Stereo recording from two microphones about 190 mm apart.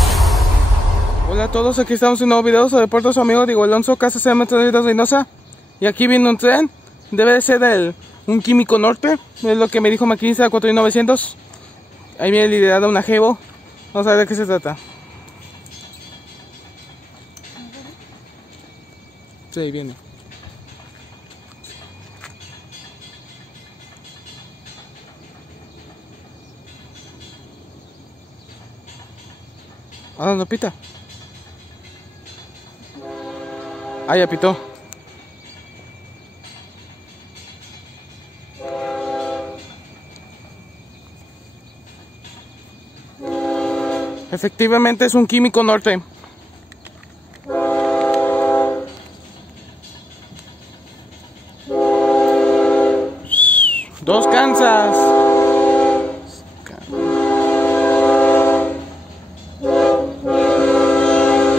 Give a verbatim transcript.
Hola a todos, aquí estamos en un nuevo video sobre Puerto su amigo Diego Alonso, Casa C M de Reynosa. Y aquí viene un tren, debe de ser el, un Químico Norte, es lo que me dijo maquinista cuatro mil novecientos. Ahí viene liderada una Jevo, vamos a ver de qué se trata. Sí, ahí viene. ¿A dónde pita? Ah, ya pitó. Efectivamente es un Químico Norte. Dos Kansas.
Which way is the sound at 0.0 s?
Centre (ahead or behind).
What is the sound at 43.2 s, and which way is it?
Speech, 5° left (ahead or behind).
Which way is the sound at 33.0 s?
Centre (ahead or behind).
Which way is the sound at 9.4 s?
5° left (ahead or behind).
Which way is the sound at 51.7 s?
5° left (ahead or behind).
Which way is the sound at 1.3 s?
5° left (ahead or behind).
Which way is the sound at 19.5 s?
25° left (ahead or behind).